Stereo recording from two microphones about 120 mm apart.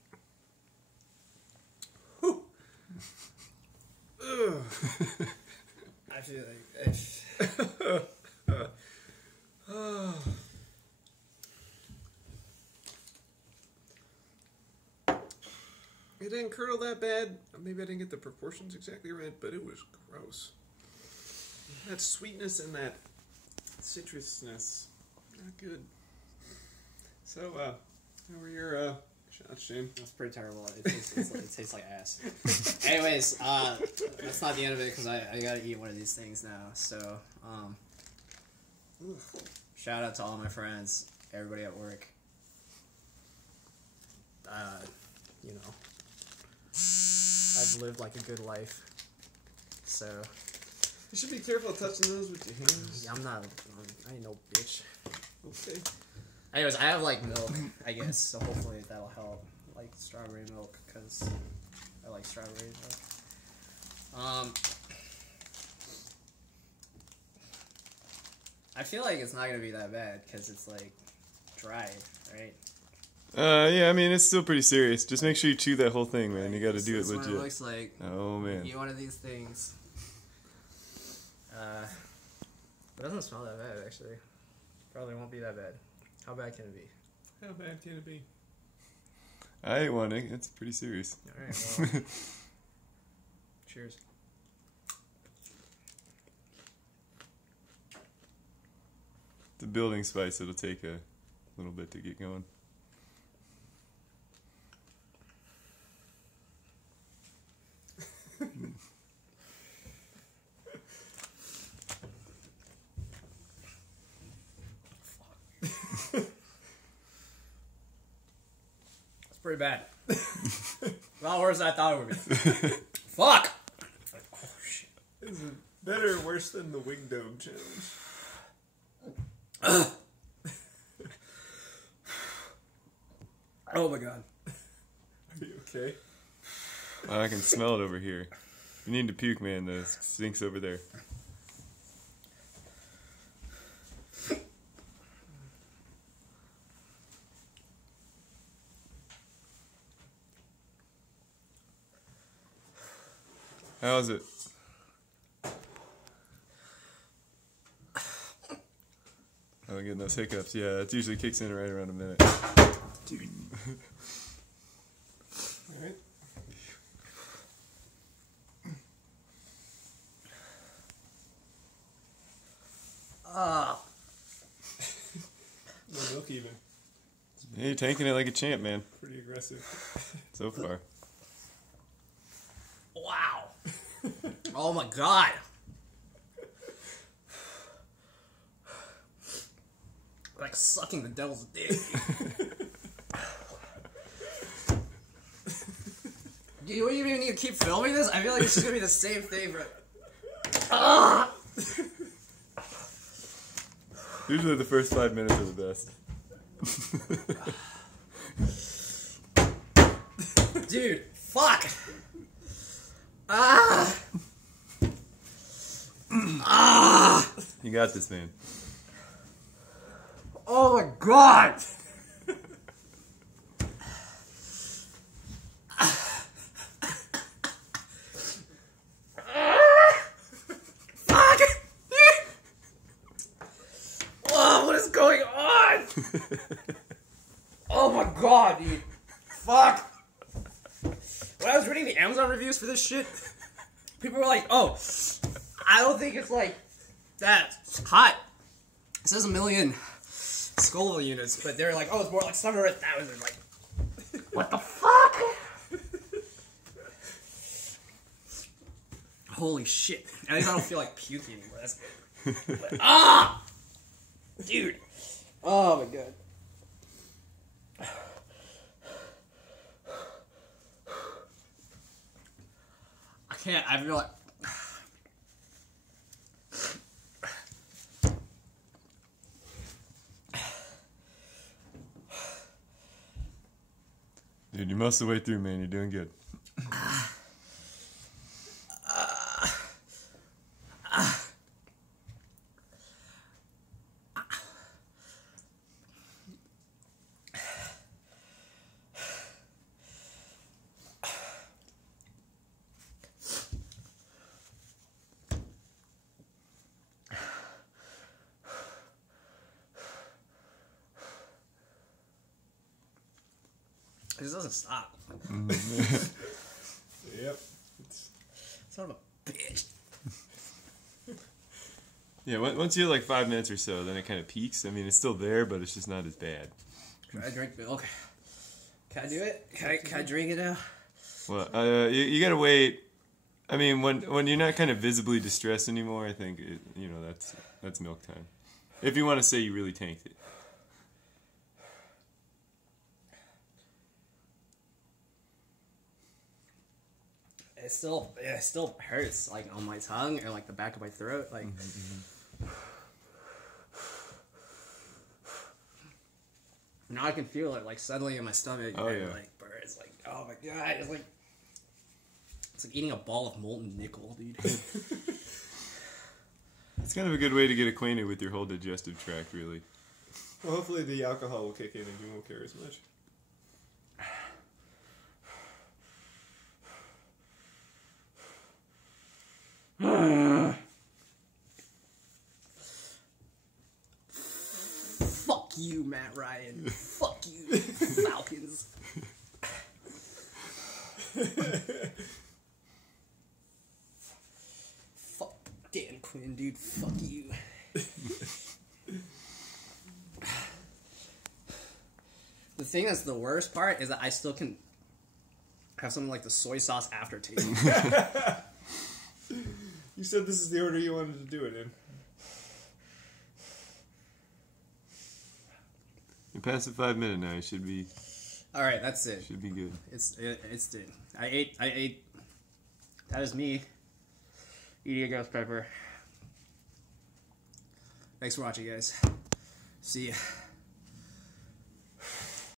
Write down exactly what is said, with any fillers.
Whew. I feel like it's... It didn't curdle that bad. Maybe I didn't get the proportions exactly right, but it was gross. That sweetness and that citrusness, not good. So, uh, how were your uh, shots, Shane? That's pretty terrible. It tastes, it's like, it tastes like ass. Anyways, uh, that's not the end of it because I, I gotta eat one of these things now. So, um, shout out to all my friends, everybody at work. Uh, you know. I've lived like a good life, so... You should be careful touching those with your hands. I'm not... I ain't no bitch. Okay. Anyways, I have like milk, I guess, so hopefully that'll help. Like strawberry milk, because I like strawberry milk. Um... I feel like it's not going to be that bad, because it's like dried, right? Uh, yeah, I mean, it's still pretty serious. Just make sure you chew that whole thing, man. You gotta do it legit. That's what it looks like. Oh, man. Eat one of these things. Uh, it doesn't smell that bad, actually. Probably won't be that bad. How bad can it be? How bad can it be? I ate one. It's pretty serious. Alright, well. Cheers. The building spice, it'll take a little bit to get going. That's pretty bad. A lot worse than I thought it would be. Fuck! Oh, shit. Is it better or worse than the Wing Dome challenge? Oh my god. Are you okay? I can smell it over here. You need to puke, man. The sink's over there. How is it? I'm getting those hiccups. Yeah, it usually kicks in right around a minute. Dude. Alright. Ah. No milk even. Yeah, you're tanking it like a champ, man. Pretty aggressive. So far. Wow. Oh my god. Like sucking the devil's dick. Do you even need to keep filming this? I feel like it's just gonna be the same thing, bro. Ah! Usually the first five minutes are the best. Dude, fuck! Ah! Ah! You got this, man. Oh my god! Oh my god, dude. Fuck. When I was reading the Amazon reviews for this shit, people were like, oh, I don't think it's like that hot. It says a million Scoville units, but they're like, oh, it's more like seven or a thousand. Like, what the fuck? Holy shit. At least I don't feel like puking anymore. That's good. But, ah! Dude. Oh my god. I can't, I feel like... Dude, you muscle way through, man. You're doing good. Uh, uh, uh, It just doesn't stop. Yep. It's... Son of a bitch. Yeah, once you hit like five minutes or so, then it kind of peaks. I mean, it's still there, but it's just not as bad. Can I drink it? Okay. Can I do it? Can I, can I drink it now? Well, uh, you, you gotta wait. I mean, when when you're not kind of visibly distressed anymore, I think, it, you know, that's, that's milk time. If you want to say you really tanked it. It still, it still hurts, like, on my tongue or, like, the back of my throat, like... Mm-hmm. Now I can feel it, like, suddenly in my stomach, oh, and, yeah. like, burns, like, oh my god, it's like... It's like eating a ball of molten nickel, dude. It's kind of a good way to get acquainted with your whole digestive tract, really. Well, hopefully the alcohol will kick in and you won't care as much. Fuck you, Matt Ryan. Fuck you, Falcons. Fuck Dan Quinn, dude. Fuck you. The thing that's the worst part is that I still can have something like the soy sauce aftertaste. You said this is the order you wanted to do it in. You're past the five minute now. You should be. All right, that's it. Should be good. It's it, it's it. I ate. I ate. That is me eating a ghost pepper. Thanks for watching, guys. See ya.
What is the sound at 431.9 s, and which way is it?
Snort, 15° right (ahead or behind).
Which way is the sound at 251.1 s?
25° right (ahead or behind).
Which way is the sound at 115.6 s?
35° left (ahead or behind).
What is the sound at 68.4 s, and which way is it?
Speech, 10° right (ahead or behind).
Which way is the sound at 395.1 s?
15° right (ahead or behind).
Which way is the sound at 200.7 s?
10° right (ahead or behind).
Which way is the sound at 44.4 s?
25° right (ahead or behind).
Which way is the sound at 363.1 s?
40° right (ahead or behind).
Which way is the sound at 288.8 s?
15° right (ahead or behind).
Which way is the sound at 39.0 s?
25° left (ahead or behind).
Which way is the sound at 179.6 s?
5° left (ahead or behind).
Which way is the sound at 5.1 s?
15° left (ahead or behind).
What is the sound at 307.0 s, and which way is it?
Gasp, 25° right (ahead or behind).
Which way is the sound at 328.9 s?
20° right (ahead or behind).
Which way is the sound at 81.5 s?
5° right (ahead or behind).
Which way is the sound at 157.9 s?
5° right (ahead or behind).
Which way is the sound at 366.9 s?
5° left (ahead or behind).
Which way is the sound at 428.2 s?
25° right (ahead or behind).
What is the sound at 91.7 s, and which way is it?
Speech, 5° left (ahead or behind).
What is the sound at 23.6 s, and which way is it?
Speech, 20° left (ahead or behind).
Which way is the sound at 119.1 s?
10° right (ahead or behind).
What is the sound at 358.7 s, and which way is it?
Speech, 10° left (ahead or behind).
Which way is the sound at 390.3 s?
5° left (ahead or behind).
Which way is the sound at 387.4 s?
25° left (ahead or behind).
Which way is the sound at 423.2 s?
25° right (ahead or behind).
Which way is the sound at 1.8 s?
10° left (ahead or behind).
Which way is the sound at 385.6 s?
20° right (ahead or behind).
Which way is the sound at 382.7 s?
30° right (ahead or behind).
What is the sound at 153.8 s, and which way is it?
Speech, 5° left (ahead or behind).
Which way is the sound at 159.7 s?
5° left (ahead or behind).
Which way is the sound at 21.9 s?
5° left (ahead or behind).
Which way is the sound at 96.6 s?
10° right (ahead or behind).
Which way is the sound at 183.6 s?
40° left (ahead or behind).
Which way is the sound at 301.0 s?
15° right (ahead or behind).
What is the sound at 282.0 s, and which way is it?
Gasp, 20° right (ahead or behind).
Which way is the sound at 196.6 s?
10° right (ahead or behind).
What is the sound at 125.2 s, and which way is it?
Speech, 15° left (ahead or behind).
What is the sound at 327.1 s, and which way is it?
Speech, 25° right (ahead or behind).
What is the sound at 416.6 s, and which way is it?
Speech, centre (ahead or behind).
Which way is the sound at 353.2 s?
30° right (ahead or behind).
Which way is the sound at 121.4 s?
10° right (ahead or behind).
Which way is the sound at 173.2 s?
5° left (ahead or behind).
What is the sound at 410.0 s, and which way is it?
A man's voice, 30° left (ahead or behind).